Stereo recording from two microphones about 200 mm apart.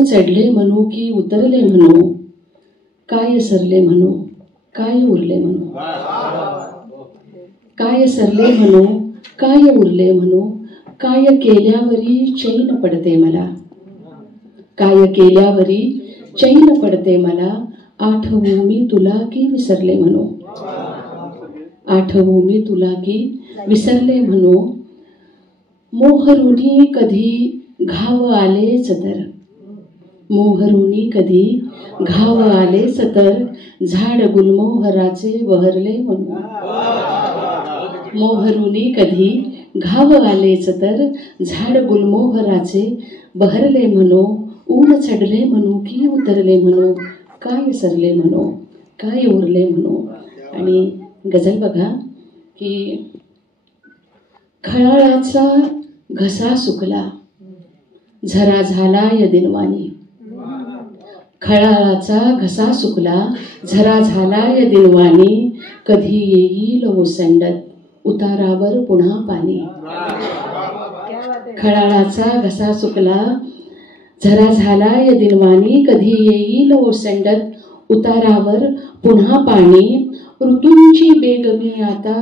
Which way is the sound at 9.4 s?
45° right (ahead or behind).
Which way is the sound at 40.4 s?
45° right (ahead or behind).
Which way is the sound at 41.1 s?
45° right (ahead or behind).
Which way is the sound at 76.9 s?
45° right (ahead or behind).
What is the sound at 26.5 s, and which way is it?
A woman's voice, 45° right (ahead or behind).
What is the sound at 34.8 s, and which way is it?
A woman's voice, 50° right (ahead or behind).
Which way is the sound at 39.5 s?
45° right (ahead or behind).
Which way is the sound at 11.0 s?
50° right (ahead or behind).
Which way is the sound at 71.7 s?
45° right (ahead or behind).